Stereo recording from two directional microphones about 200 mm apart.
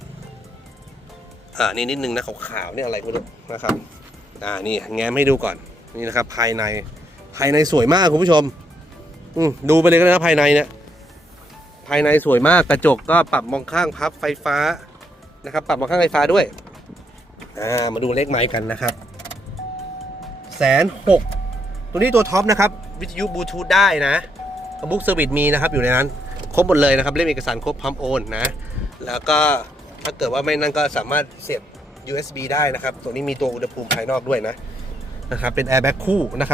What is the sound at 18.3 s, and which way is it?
Speech, 30° left (ahead or behind).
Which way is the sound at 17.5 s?
15° left (ahead or behind).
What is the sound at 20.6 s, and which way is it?
Speech, 5° right (ahead or behind).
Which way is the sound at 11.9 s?
5° left (ahead or behind).